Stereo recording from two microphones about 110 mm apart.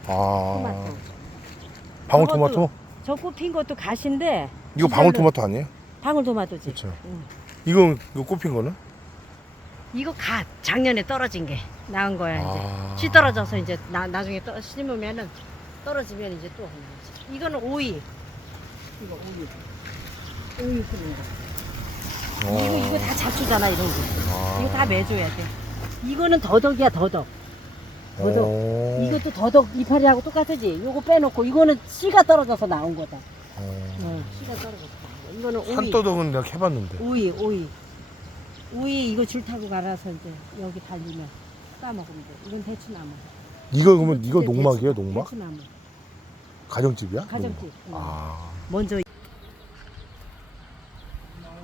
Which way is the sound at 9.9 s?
5° right (ahead or behind).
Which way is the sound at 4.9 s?
40° right (ahead or behind).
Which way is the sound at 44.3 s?
45° right (ahead or behind).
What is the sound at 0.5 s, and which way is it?
Speech, 30° right (ahead or behind).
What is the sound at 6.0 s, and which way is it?
Speech, 15° right (ahead or behind).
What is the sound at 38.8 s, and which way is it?
Speech, 55° right (ahead or behind).